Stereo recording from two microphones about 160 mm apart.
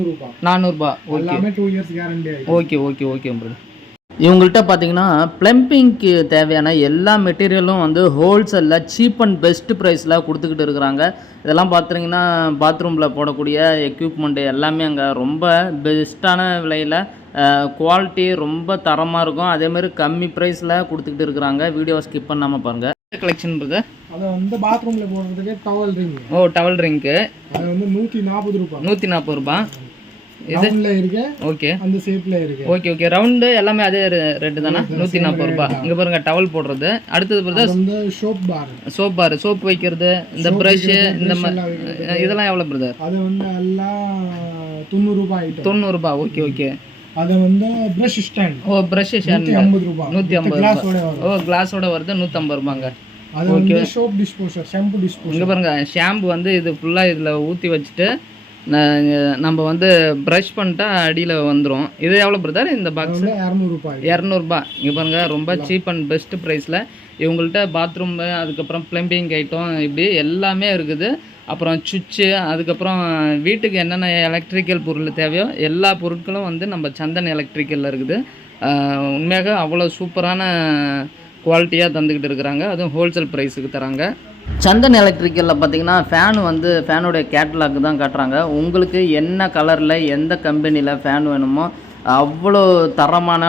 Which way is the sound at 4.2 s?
35° left (ahead or behind).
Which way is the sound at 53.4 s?
65° right (ahead or behind).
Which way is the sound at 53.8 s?
80° right.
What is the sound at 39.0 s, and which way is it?
A man's voice, 10° right (ahead or behind).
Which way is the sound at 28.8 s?
15° right (ahead or behind).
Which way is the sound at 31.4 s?
10° right (ahead or behind).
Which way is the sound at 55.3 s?
Centre (ahead or behind).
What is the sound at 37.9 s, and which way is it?
Speech, 80° right.